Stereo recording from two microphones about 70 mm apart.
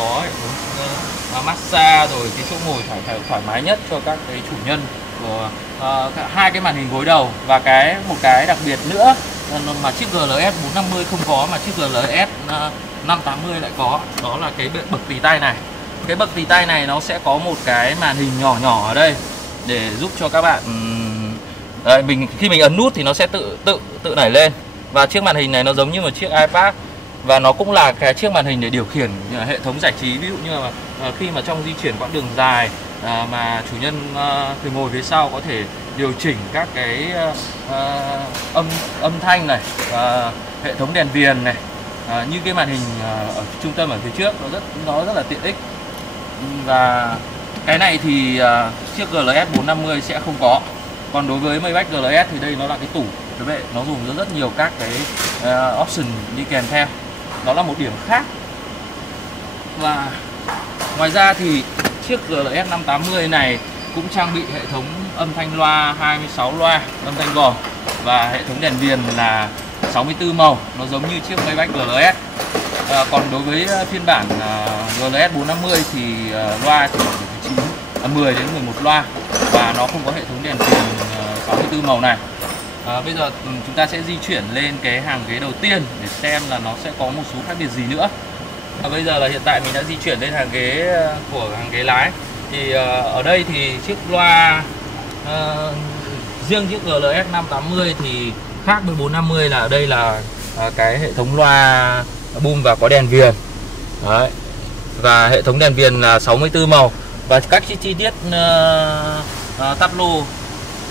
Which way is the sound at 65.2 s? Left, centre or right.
Centre.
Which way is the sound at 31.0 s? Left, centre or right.
Centre.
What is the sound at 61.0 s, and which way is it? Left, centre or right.
A man's voice, centre.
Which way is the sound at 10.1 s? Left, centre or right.
Left.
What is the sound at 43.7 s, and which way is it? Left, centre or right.
A man's voice, centre.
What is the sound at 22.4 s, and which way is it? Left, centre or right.
A man's voice, centre.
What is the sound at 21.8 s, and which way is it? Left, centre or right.
Speech, centre.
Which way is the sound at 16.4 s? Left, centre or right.
Centre.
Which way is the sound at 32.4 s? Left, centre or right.
Centre.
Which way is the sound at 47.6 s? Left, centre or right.
Centre.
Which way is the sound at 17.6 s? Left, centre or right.
Centre.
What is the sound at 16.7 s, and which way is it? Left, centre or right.
Speech, right.